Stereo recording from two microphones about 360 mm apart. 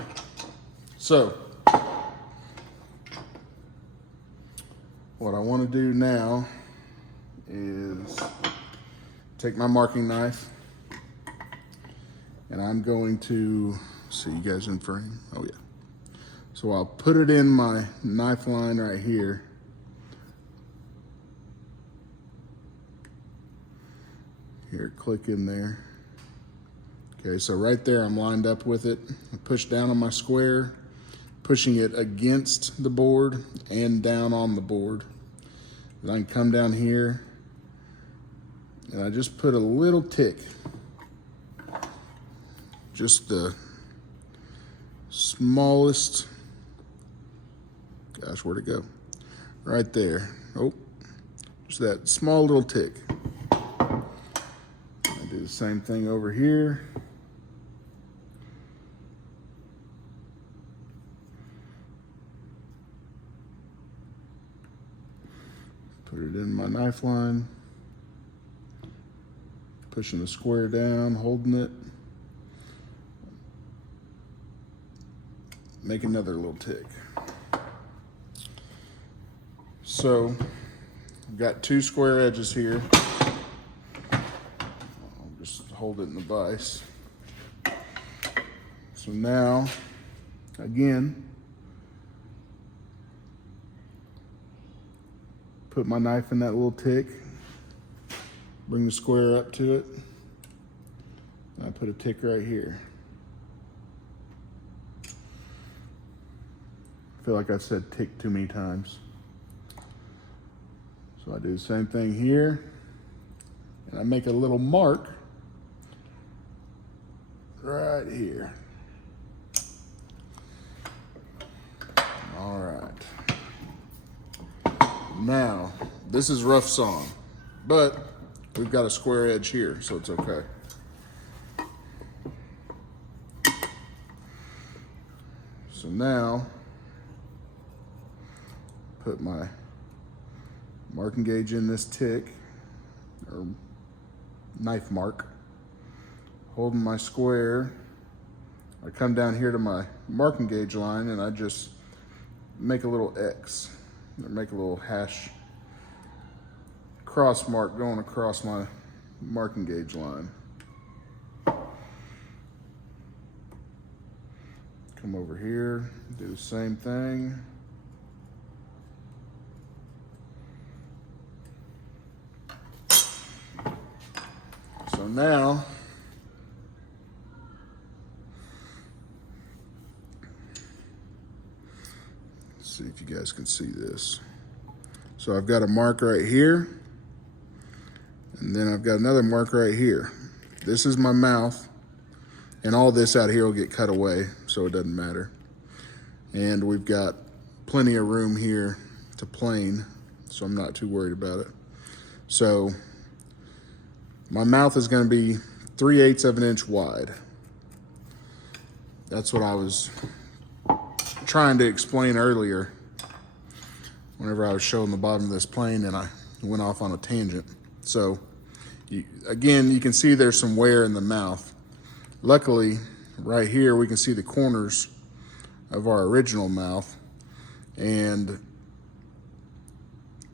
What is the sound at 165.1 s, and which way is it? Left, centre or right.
Speech, centre.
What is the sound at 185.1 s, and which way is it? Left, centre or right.
Speech, centre.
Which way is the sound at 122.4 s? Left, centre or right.
Centre.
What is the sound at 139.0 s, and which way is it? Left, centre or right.
A man's voice, centre.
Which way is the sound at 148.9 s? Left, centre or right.
Centre.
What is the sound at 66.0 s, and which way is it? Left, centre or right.
Speech, centre.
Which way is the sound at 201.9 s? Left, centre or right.
Centre.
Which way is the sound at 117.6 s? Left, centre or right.
Centre.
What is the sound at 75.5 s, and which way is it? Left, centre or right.
Tick-tock, centre.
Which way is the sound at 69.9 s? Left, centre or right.
Centre.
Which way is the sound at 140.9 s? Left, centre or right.
Centre.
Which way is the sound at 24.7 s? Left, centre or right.
Centre.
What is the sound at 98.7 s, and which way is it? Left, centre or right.
Speech, centre.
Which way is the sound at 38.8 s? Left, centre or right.
Centre.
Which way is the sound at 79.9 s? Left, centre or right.
Centre.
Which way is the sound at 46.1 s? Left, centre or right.
Centre.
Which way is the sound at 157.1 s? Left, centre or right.
Centre.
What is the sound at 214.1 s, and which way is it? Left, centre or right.
Speech, centre.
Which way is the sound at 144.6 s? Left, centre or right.
Centre.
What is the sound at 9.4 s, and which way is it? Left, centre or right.
A man's voice, centre.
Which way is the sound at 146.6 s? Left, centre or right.
Centre.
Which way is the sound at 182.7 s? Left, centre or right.
Centre.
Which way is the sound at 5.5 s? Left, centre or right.
Centre.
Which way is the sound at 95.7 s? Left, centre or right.
Centre.